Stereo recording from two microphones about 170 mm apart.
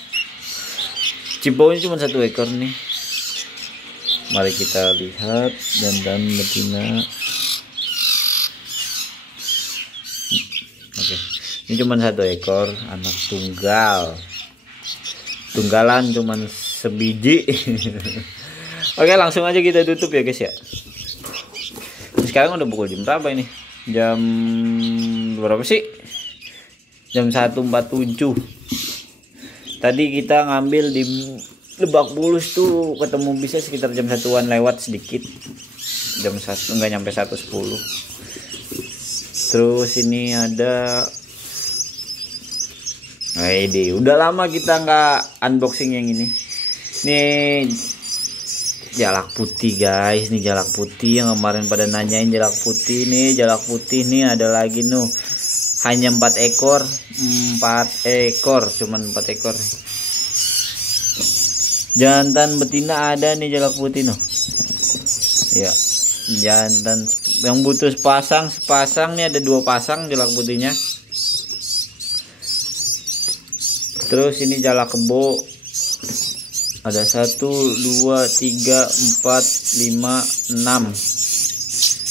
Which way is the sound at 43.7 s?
5° left (ahead or behind).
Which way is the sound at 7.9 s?
20° left (ahead or behind).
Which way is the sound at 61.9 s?
10° left (ahead or behind).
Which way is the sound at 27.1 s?
5° left (ahead or behind).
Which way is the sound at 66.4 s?
5° right (ahead or behind).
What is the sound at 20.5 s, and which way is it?
Rodents, 10° left (ahead or behind).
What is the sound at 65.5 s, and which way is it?
Speech, 10° left (ahead or behind).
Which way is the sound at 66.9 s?
5° left (ahead or behind).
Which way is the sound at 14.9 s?
25° left (ahead or behind).